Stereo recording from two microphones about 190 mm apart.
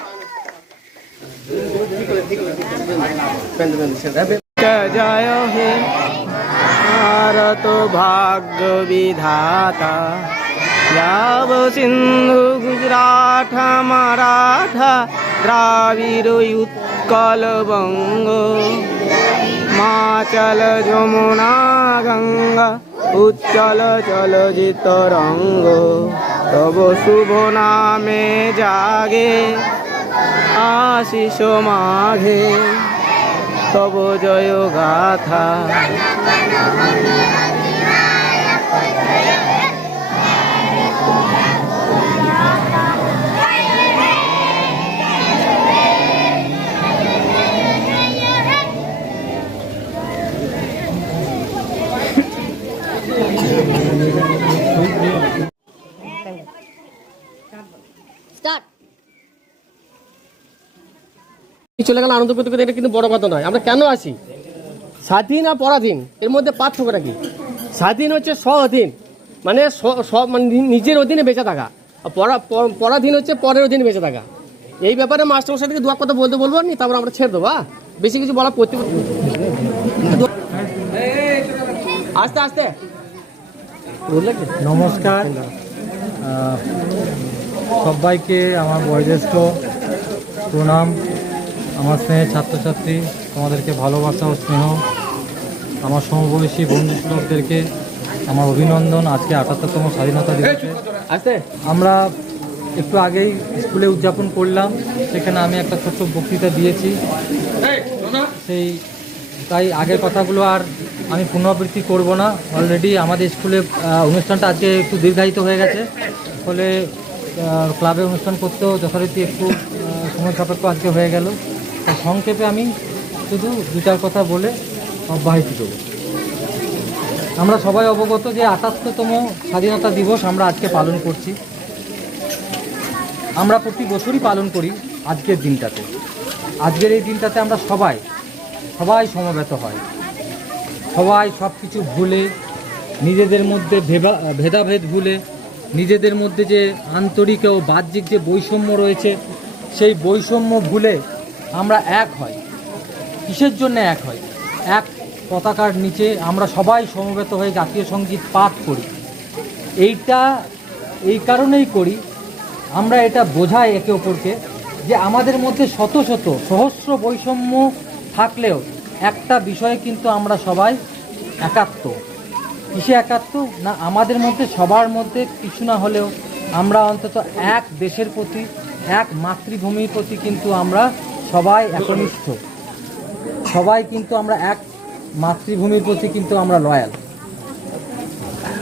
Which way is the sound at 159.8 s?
5° left (ahead or behind).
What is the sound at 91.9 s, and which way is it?
Speech, 5° left (ahead or behind).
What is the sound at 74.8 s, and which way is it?
Speech, 20° right (ahead or behind).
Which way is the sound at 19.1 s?
15° right (ahead or behind).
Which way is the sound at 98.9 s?
10° left (ahead or behind).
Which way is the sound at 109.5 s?
5° left (ahead or behind).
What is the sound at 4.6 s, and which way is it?
Music, 5° left (ahead or behind).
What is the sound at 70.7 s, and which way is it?
Speech, 10° right (ahead or behind).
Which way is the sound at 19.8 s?
Centre (ahead or behind).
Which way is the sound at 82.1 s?
30° right (ahead or behind).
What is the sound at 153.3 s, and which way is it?
Speech, centre (ahead or behind).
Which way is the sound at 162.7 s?
5° left (ahead or behind).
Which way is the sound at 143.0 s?
40° left (ahead or behind).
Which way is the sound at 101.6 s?
15° left (ahead or behind).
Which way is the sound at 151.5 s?
5° left (ahead or behind).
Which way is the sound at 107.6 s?
30° right (ahead or behind).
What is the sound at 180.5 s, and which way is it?
Speech, 10° left (ahead or behind).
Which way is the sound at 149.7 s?
25° left (ahead or behind).